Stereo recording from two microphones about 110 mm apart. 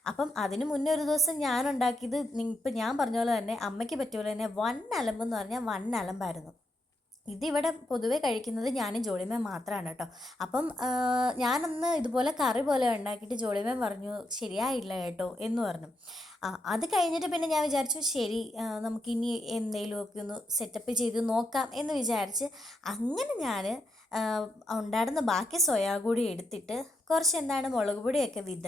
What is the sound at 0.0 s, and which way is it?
A woman's voice, 5° left (ahead or behind).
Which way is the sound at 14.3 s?
5° right (ahead or behind).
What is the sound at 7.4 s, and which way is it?
A woman's voice, centre (ahead or behind).